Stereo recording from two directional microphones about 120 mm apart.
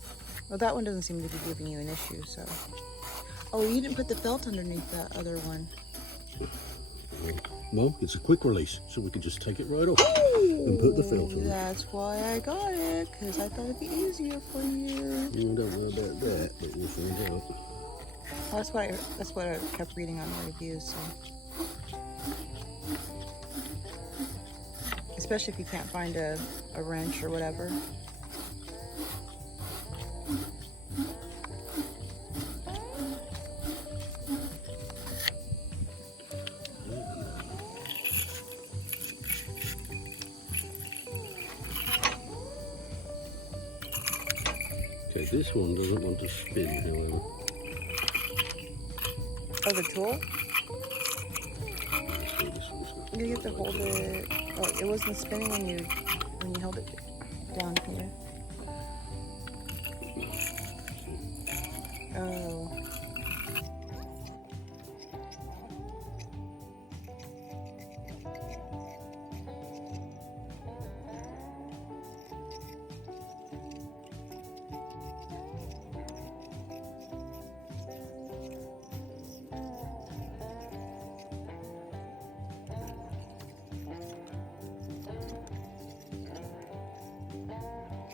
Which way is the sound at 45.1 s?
70° left (ahead or behind).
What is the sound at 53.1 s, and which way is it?
Speech, 15° right (ahead or behind).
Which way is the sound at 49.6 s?
20° right (ahead or behind).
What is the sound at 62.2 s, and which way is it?
Music, 5° right (ahead or behind).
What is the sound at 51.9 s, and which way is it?
Music, 55° left (ahead or behind).